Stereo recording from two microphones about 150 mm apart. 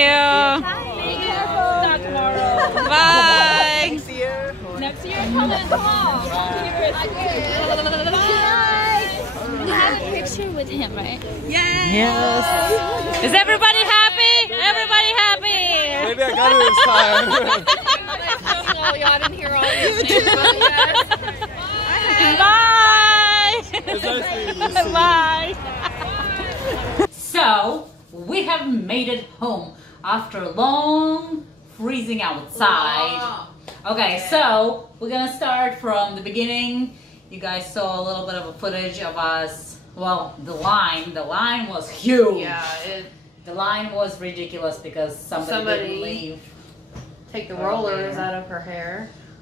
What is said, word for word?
Not tomorrow. Bye. Next year. Next year, come on, come on. Bye. We have a picture with him, right? Yes. Yes. Is everybody happy? Everybody happy? Maybe I got it this time. Oh, y'all didn't hear all these things. Bye. It's nice meeting you. Bye. So, we have made it home after long freezing outside. Wow. Okay, so we're gonna start from the beginning. You guys saw a little bit of a footage of us. Well, the line, the line was huge. Yeah, it, the line was ridiculous because somebody, somebody didn't leave. Take the rollers out of her hair.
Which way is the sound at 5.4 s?
30° left (ahead or behind).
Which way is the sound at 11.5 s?
80° right.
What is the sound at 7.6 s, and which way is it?
Speech, 45° left (ahead or behind).